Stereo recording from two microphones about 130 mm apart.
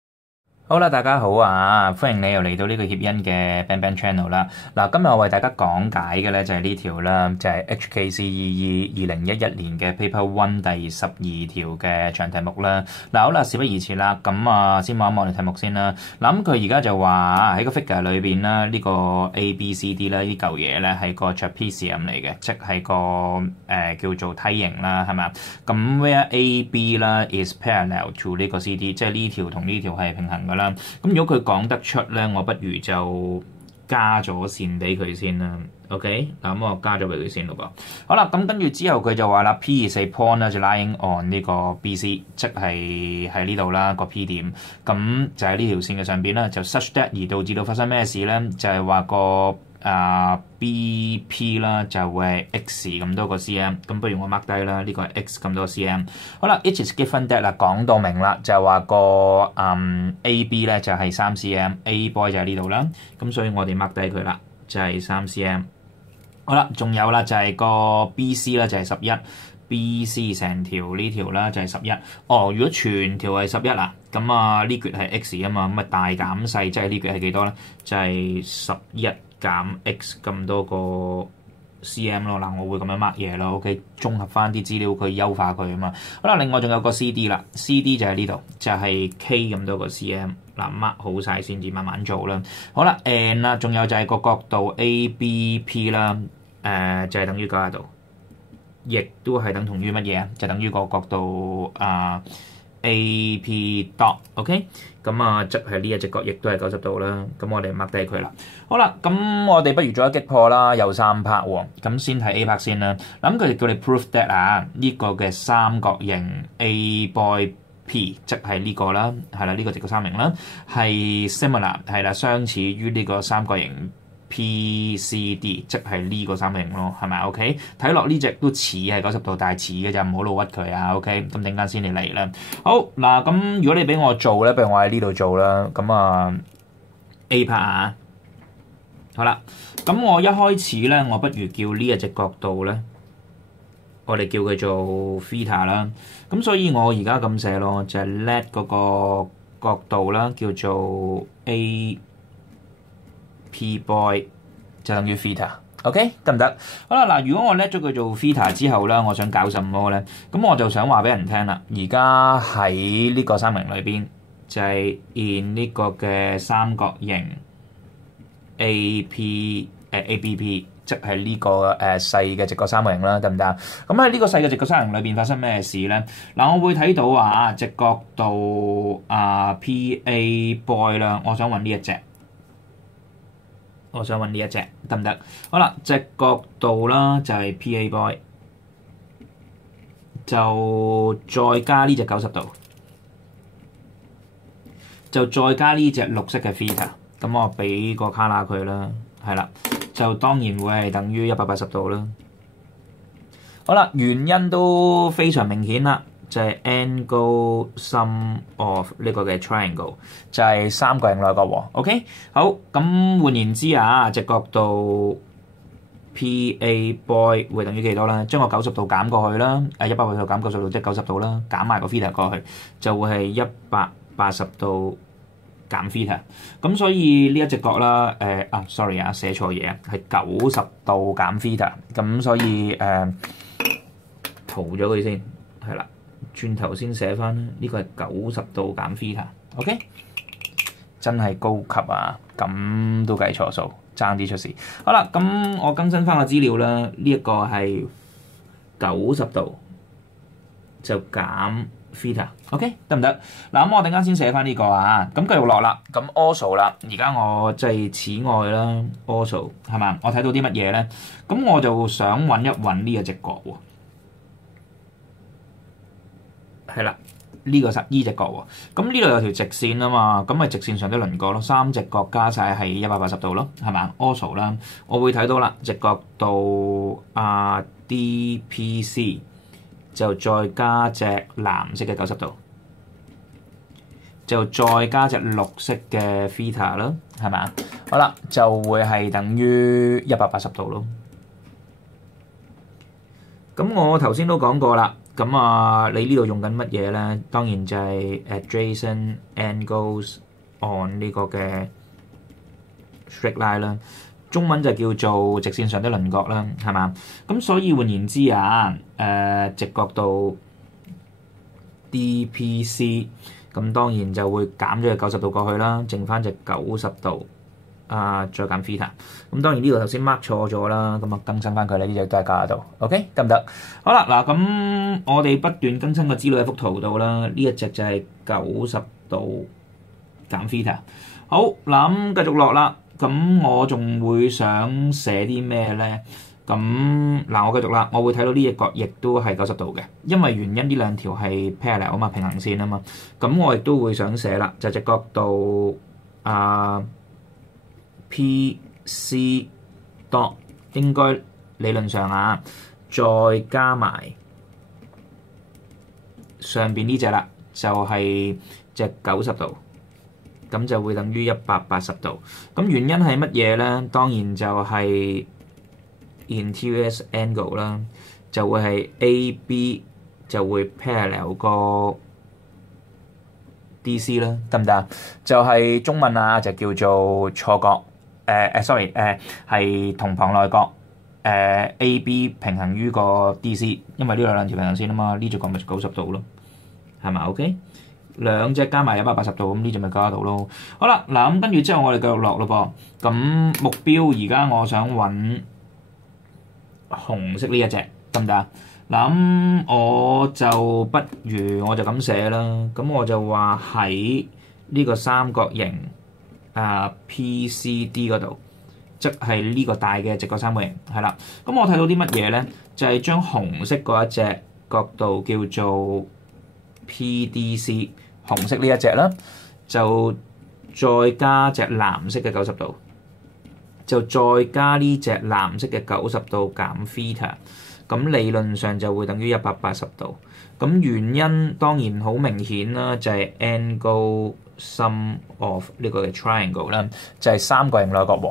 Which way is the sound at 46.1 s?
35° left (ahead or behind).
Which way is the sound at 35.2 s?
35° left (ahead or behind).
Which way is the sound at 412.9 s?
55° left (ahead or behind).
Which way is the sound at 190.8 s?
35° left (ahead or behind).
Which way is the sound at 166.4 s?
55° left (ahead or behind).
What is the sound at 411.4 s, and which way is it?
Speech, 55° left (ahead or behind).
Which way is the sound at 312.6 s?
55° left (ahead or behind).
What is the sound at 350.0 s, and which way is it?
Speech, 30° left (ahead or behind).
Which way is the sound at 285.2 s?
50° left (ahead or behind).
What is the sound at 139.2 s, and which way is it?
Speech, 35° left (ahead or behind).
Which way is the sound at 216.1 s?
30° left (ahead or behind).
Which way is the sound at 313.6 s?
30° left (ahead or behind).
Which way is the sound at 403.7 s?
55° left (ahead or behind).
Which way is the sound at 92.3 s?
35° left (ahead or behind).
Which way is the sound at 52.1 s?
30° left (ahead or behind).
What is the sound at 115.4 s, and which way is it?
Speech, 40° left (ahead or behind).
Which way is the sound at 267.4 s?
35° left (ahead or behind).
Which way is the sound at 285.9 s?
30° left (ahead or behind).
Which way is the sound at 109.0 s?
40° left (ahead or behind).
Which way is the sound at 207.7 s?
30° left (ahead or behind).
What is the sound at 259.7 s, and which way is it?
Speech, 60° left (ahead or behind).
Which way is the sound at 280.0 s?
30° left (ahead or behind).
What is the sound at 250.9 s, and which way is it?
Speech, 35° left (ahead or behind).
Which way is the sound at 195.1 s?
40° left (ahead or behind).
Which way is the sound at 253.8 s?
40° left (ahead or behind).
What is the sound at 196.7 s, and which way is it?
Speech, 35° left (ahead or behind).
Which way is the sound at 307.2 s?
55° left (ahead or behind).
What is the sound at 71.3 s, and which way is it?
Speech, 55° left (ahead or behind).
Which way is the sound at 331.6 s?
50° left (ahead or behind).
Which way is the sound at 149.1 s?
35° left (ahead or behind).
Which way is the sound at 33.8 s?
35° left (ahead or behind).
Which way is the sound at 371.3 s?
35° left (ahead or behind).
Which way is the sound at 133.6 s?
35° left (ahead or behind).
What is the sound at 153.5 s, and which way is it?
Speech, 30° left (ahead or behind).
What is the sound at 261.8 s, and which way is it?
Speech, 40° left (ahead or behind).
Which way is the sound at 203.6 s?
35° left (ahead or behind).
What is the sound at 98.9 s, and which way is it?
Speech, 30° left (ahead or behind).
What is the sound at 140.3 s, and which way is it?
Speech, 65° left (ahead or behind).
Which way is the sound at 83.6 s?
30° left (ahead or behind).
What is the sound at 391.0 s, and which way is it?
Speech, 55° left (ahead or behind).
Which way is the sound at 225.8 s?
50° left (ahead or behind).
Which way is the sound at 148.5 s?
60° left (ahead or behind).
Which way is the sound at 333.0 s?
60° left (ahead or behind).